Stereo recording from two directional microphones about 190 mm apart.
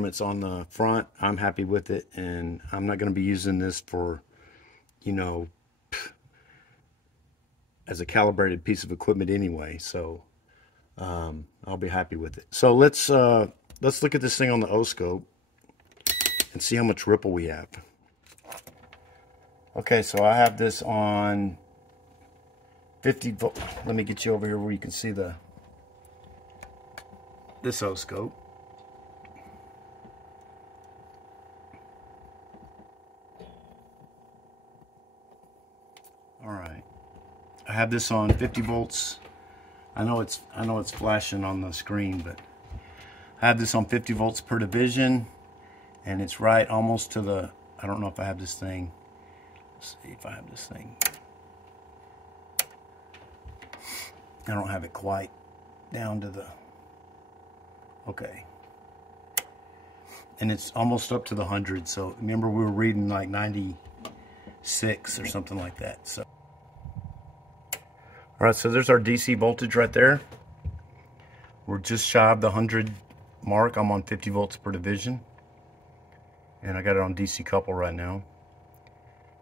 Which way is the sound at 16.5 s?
45° left (ahead or behind).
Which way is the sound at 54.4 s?
15° left (ahead or behind).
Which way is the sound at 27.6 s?
5° left (ahead or behind).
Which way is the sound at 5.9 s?
50° left (ahead or behind).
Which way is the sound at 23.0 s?
10° left (ahead or behind).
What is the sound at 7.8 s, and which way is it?
Speech, 50° left (ahead or behind).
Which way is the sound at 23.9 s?
25° left (ahead or behind).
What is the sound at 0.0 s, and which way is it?
Speech, 40° left (ahead or behind).